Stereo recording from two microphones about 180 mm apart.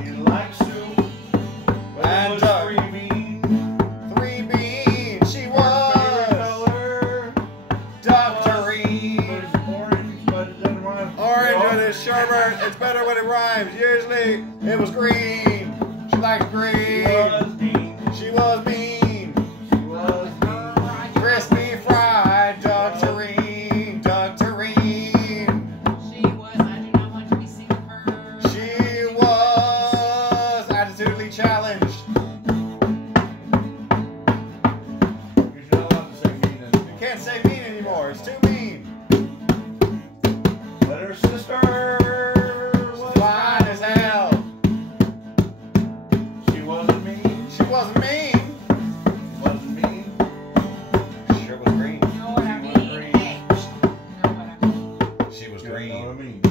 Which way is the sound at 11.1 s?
65° left (ahead or behind).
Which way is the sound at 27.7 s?
55° left (ahead or behind).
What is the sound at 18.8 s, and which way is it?
Music, 65° left (ahead or behind).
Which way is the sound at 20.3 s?
45° left (ahead or behind).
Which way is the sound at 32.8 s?
45° left (ahead or behind).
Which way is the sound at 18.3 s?
60° left (ahead or behind).